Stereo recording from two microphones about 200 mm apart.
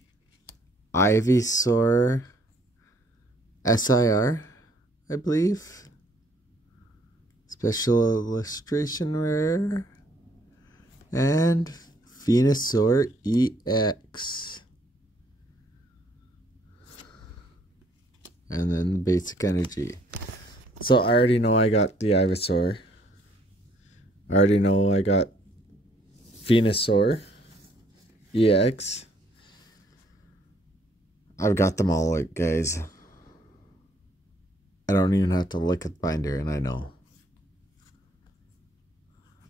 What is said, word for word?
Ivysaur S I R, I believe. Special illustration rare. And Venusaur E X. And then basic energy. So I already know I got the Ivysaur. I already know I got Venusaur E X. I've got them all, like, guys. I don't even have to look at the binder, and I know.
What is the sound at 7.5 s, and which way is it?
Speech, 20° left (ahead or behind).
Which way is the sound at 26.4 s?
25° left (ahead or behind).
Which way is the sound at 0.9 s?
15° left (ahead or behind).